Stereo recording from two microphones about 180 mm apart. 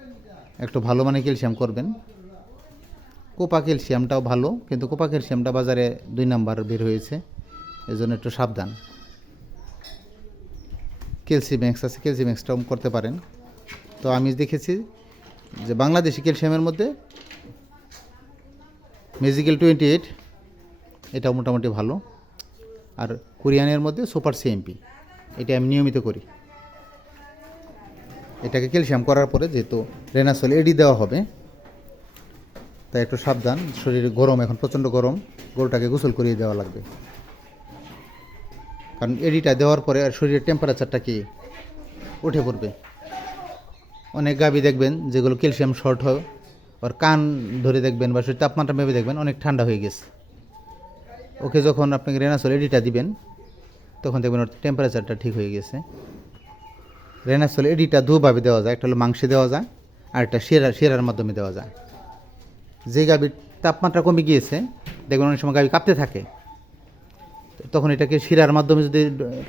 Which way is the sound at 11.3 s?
Centre (ahead or behind).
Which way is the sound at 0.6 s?
5° right (ahead or behind).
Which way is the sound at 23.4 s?
10° right (ahead or behind).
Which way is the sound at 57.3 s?
5° right (ahead or behind).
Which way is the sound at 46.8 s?
5° right (ahead or behind).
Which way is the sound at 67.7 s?
5° right (ahead or behind).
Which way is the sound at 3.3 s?
Centre (ahead or behind).